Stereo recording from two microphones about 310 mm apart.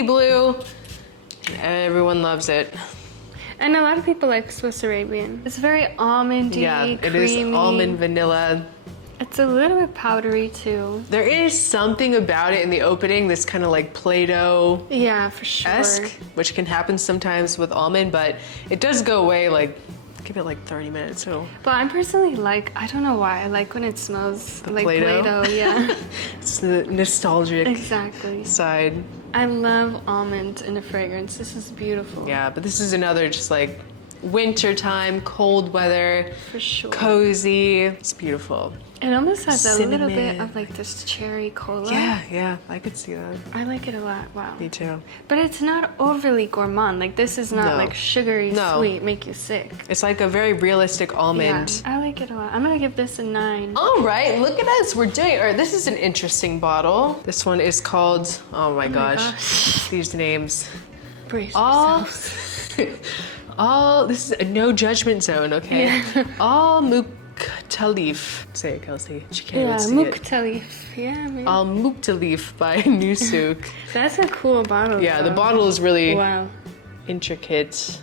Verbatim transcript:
blue, and everyone loves it. And a lot of people like Swiss Arabian. It's very almondy, yeah, it creamy. Is almond vanilla. It's a little bit powdery too. There is something about it in the opening that's kind of like Play-Doh. Yeah, for sure. Esque, which can happen sometimes with almond, but it does go away. Like, give it like thirty minutes. So. But I personally like. I don't know why. I like when it smells the like Play-Doh. Play-Doh. Yeah. It's the nostalgic. Exactly. Side. I love almond in a fragrance. This is beautiful. Yeah, but this is another just like winter time, cold weather. For sure. Cozy. It's beautiful. It almost has Cinnamon. a little bit of like this cherry cola. Yeah, yeah, I could see that. I like it a lot, wow. Me too. But it's not overly gourmand. Like this is not no. like sugary no. sweet, make you sick. It's like a very realistic almond. Yeah, I like it a lot. I'm gonna give this a nine. All right, look at us, we're doing, or this is an interesting bottle. This one is called, oh my, oh gosh. my gosh, these names. Brace all, all, this is a no judgment zone, okay? Yeah. All Mukhtalif. Say it, Kelsey. She can't yeah, even see Mukhtalif. it. Yeah, maybe. Al Mukhtalif by Nusuk. That's a cool bottle. Yeah, though. The bottle is really wow. intricate.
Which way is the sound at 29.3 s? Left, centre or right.
Right.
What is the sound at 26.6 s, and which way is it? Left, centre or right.
Speech, left.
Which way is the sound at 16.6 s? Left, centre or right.
Left.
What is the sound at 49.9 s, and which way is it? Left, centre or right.
Speech, left.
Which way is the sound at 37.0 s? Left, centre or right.
Left.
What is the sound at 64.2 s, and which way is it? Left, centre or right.
Speech, left.